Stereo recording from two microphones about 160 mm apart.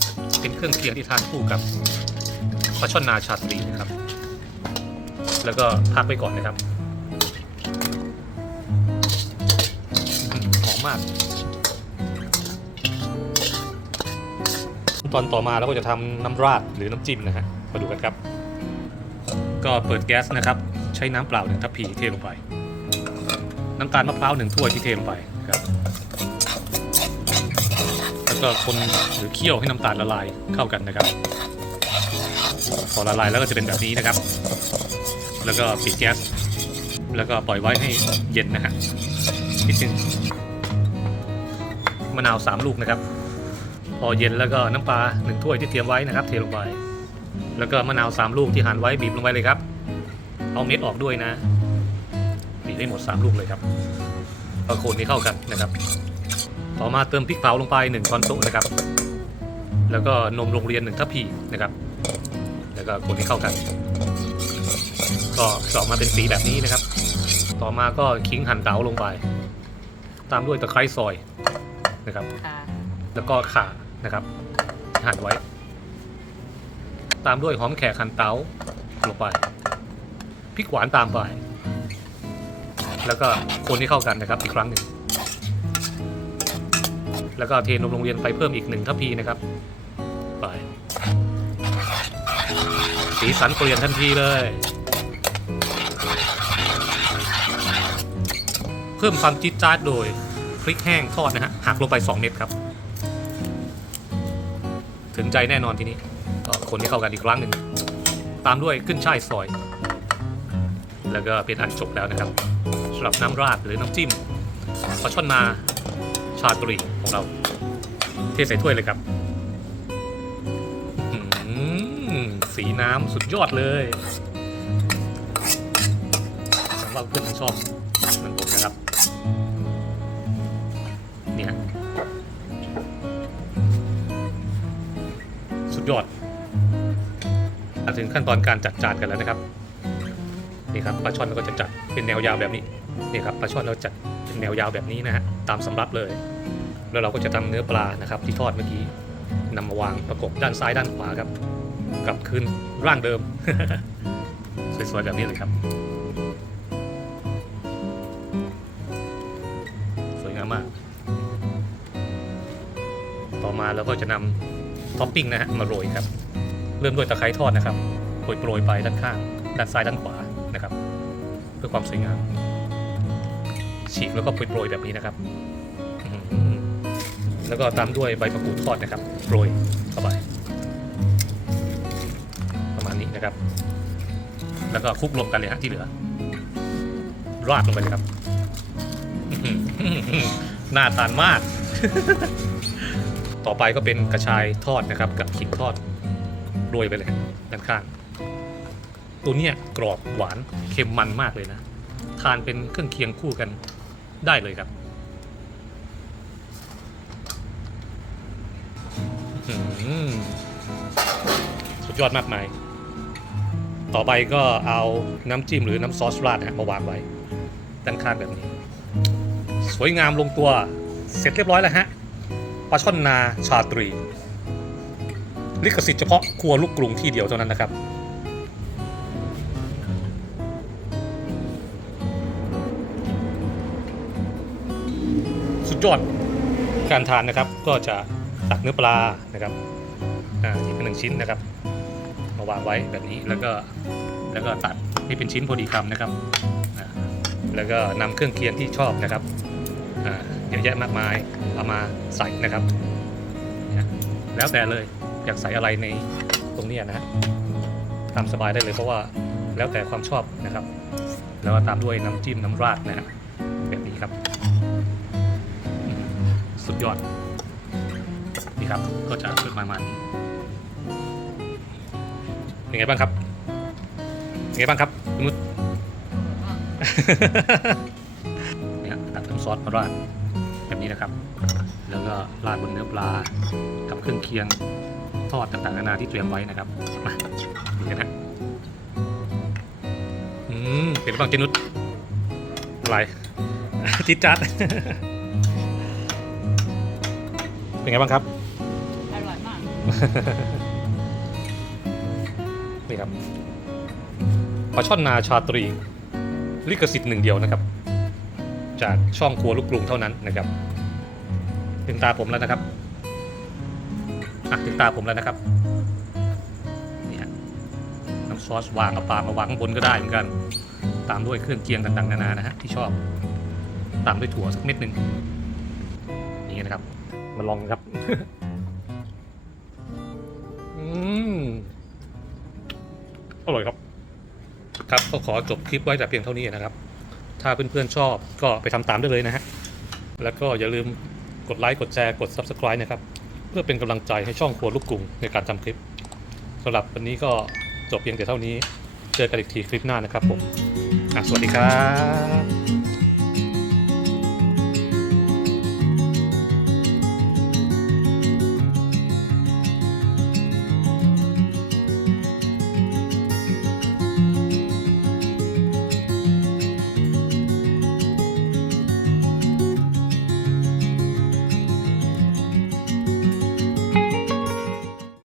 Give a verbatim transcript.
เป็นเครื่องเคียงที่ทานคู่กับปลาช่อนนาชาตรีนะครับแล้วก็พักไปก่อนนะครับหอมมากตอนต่อมาเราก็จะทำน้ำราดหรือน้ำจิ้มนะฮะมาดูกันครับก็เปิดแก๊สนะครับใช้น้ำเปล่าหนึ่งทัพพีเทลงไปน้ำตาลมะพร้าวหนึ่งถ้วยที่เทลงไปครับแล้วก็คนหรือเคี่ยวให้น้ำตาลละลายเข้ากันนะครับพอละลายแล้วก็จะเป็นแบบนี้นะครับแล้วก็ปิดแก๊สแล้วก็ปล่อยไว้ให้เย็นนะฮะนิดนึงมะนาวสามลูกนะครับพอเย็นแล้วก็น้ำปลาหนึ่งถ้วยที่เตรียมไว้นะครับเทลงไปแล้วก็มะนาวสามลูกที่หั่นไว้บีบลงไปเลยครับเอาเม็ดออกด้วยนะบีบให้หมดสามลูกเลยครับเอาโขลกนี้เข้ากันนะครับต่อมาเติมพริกเผาลงไปหนึ่งช้อนโต๊ะนะครับแล้วก็นมโรงเรียนหนึ่งทัพพีนะครับแล้วก็โขลกนี้เข้ากันก็ออกมาเป็นสีแบบนี้นะครับต่อมาก็ขิงหั่นเต๋าลงไปตามด้วยตะไคร้ซอยนะครับแล้วก็ข่านะครับหั่นไว้ตามด้วยหอมแขกหั่นเต๋าลงไปพริกหวานตามไปแล้วก็คนให้เข้ากันนะครับอีกครั้งหนึ่งแล้วก็เทนมโรงเรียนไปเพิ่มอีกหนึ่งทัพพีนะครับไปสีสันเปลี่ยนทันทีเลยเพิ่มความจี๊ดจ๊าดโดยพริกแห้งทอดนะฮะหักลงไปสองเม็ดครับถึงใจแน่นอนทีนี้ก็คนให้เข้ากันอีกครั้งหนึ่งตามด้วยขึ้นช่ายซอยแล้วก็เป็นอันจบแล้วนะครับสำหรับน้ำราดหรือน้ำจิ้มปลาช่อนนาชาตรีของเราเทใส่ถ้วยเลยครับสีน้ำสุดยอดเลยสำหรับเพื่อนที่ชอบเหมือนผมนะครับเนี่ยสุดยอดมาถึงขั้นตอนการจัดจานกันแล้วนะครับนี่ครับปลาช่อนเราก็จะจัดเป็นแนวยาวแบบนี้นี่ครับปลาช่อนเราจัดเป็นแนวยาวแบบนี้นะฮะตามสำรับเลยแล้วเราก็จะทำเนื้อปลานะครับที่ทอดเมื่อกี้นำมาวางประกบด้านซ้ายด้านขวาครับกลับคืนร่างเดิม สวยๆแบบนี้เลยครับสวยงามมากต่อมาเราก็จะนำท็อปปิ้งนะฮะมาโรยครับเริ่มด้วยตะไคร้ทอดนะครับโรยโปรยไปด้านข้างด้านซ้ายด้านขวานะครับเพื่อความสวยงามฉีกแล้วก็โปรยแบบนี้นะครับแล้วก็ตามด้วยใบมะกรูดทอดนะครับโปรยเข้าไปประมาณนี้นะครับแล้วก็คลุกรวมกันเลยฮะที่เหลือราดลงไปเลยครับน่าทานมาก ต่อไปก็เป็นกระชายทอดนะครับกับขิงทอดโรยไปเลยด้านข้างตัวเนี้ยกรอบหวานเค็มมันมากเลยนะทานเป็นเครื่องเคียงคู่กัน ได้เลยครับสุดยอดมากมายต่อไปก็เอาน้ำจิ้มหรือน้ำซอสราดนะมาวางไว้ด้านข้างแบบนี้สวยงามลงตัวเสร็จเรียบร้อยแล้วฮะปลาช่อนนาชาตรีลิขสิทธิ์เฉพาะครัวลูกกรุงที่เดียวเท่านั้นนะครับสุดยอดการทานนะครับก็จะตักเนื้อปลานะครับอ่าหยิบเป็นหนึ่งชิ้นนะครับมาวางไว้แบบนี้แล้วก็แล้วก็ตัดให้เป็นชิ้นพอดีคำนะครับอ่าแล้วก็นำเครื่องเคียงที่ชอบนะครับอ่าเยอะแยะมากมายเอามาใส่นะครับแล้วแต่เลยอยากใส่อะไรในตรงนี้นะฮะตามสบายได้เลยเพราะว่าแล้วแต่ความชอบนะครับแล้วก็ตามด้วยน้ำจิ้มน้ำราดนะฮะแบบนี้ครับสุดยอดนี่ครับก็จะเป็นประมาณนี้เป็นไงบ้างครับเป็นไงบ้างครับนุชเนี่ยตัดน้ำซอสมาราดแบบนี้นะครับแล้วก็ราดบนเนื้อปลากับเครื่องเคียงทอดต่างๆนานาที่เตรียมไว้นะครับมาดูกันนะอืมเป็นบ้างเจนุชอะไรจิ๊ดจัดเป็นไงบ้างครับอร่อยมากนี่ครับปลาช่อนนาชาตรีลิขสิทธิ์หนึ่งเดียวนะครับจากช่องครัวลูกกรุงเท่านั้นนะครับถึงตาผมแล้วนะครับอ่ะถึงตาผมแล้วนะครับนี่ฮะน้ำซอสวางเอาปลามาวางข้างบนก็ได้เหมือนกันตามด้วยเครื่องเคียงต่างๆนานานะฮะที่ชอบตามด้วยถั่วสักเม็ดหนึ่งนี่นะครับมาลองครับอืมอร่อยครับครับก็ขอจบคลิปไว้แต่เพียงเท่านี้นะครับถ้าเพื่อนๆชอบก็ไปทำตามได้เลยนะฮะแล้วก็อย่าลืมกดไลค์กดแชร์กด ซับสไครบ์ นะครับเพื่อเป็นกำลังใจให้ช่องครัวลูกกรุงในการทำคลิปสำหรับวันนี้ก็จบเพียงแต่เท่านี้เจอกันอีกทีคลิปหน้านะครับผมสวัสดีครับ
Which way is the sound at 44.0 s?
Centre (ahead or behind).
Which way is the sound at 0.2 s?
Centre (ahead or behind).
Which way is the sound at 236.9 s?
5° right (ahead or behind).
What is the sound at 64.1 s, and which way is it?
Music, centre (ahead or behind).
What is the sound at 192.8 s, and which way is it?
Speech, centre (ahead or behind).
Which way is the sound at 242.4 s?
5° right (ahead or behind).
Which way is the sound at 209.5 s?
Centre (ahead or behind).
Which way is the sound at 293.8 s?
10° left (ahead or behind).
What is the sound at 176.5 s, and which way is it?
Music, 5° right (ahead or behind).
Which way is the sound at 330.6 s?
5° left (ahead or behind).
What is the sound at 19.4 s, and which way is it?
Speech, centre (ahead or behind).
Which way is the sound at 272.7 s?
5° right (ahead or behind).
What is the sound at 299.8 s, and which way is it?
Speech, 20° left (ahead or behind).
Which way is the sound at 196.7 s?
5° right (ahead or behind).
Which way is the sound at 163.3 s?
Centre (ahead or behind).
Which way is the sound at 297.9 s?
15° left (ahead or behind).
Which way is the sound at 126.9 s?
5° left (ahead or behind).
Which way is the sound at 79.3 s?
15° left (ahead or behind).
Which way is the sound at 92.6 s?
15° left (ahead or behind).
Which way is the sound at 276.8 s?
20° left (ahead or behind).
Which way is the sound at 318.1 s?
5° right (ahead or behind).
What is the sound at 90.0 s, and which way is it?
Music, centre (ahead or behind).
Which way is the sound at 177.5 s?
5° right (ahead or behind).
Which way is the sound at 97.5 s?
10° left (ahead or behind).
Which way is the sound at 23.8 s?
5° left (ahead or behind).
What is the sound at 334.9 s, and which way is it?
Speech, 5° left (ahead or behind).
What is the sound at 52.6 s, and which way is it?
Speech, centre (ahead or behind).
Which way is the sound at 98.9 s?
Centre (ahead or behind).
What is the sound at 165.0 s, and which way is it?
Speech, centre (ahead or behind).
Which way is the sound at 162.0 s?
5° right (ahead or behind).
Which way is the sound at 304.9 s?
10° left (ahead or behind).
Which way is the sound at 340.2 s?
10° right (ahead or behind).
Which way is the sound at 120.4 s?
5° right (ahead or behind).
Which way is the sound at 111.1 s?
Centre (ahead or behind).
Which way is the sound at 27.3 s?
10° left (ahead or behind).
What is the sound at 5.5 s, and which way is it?
Speech, centre (ahead or behind).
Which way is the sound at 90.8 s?
15° left (ahead or behind).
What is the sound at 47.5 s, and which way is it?
Speech, centre (ahead or behind).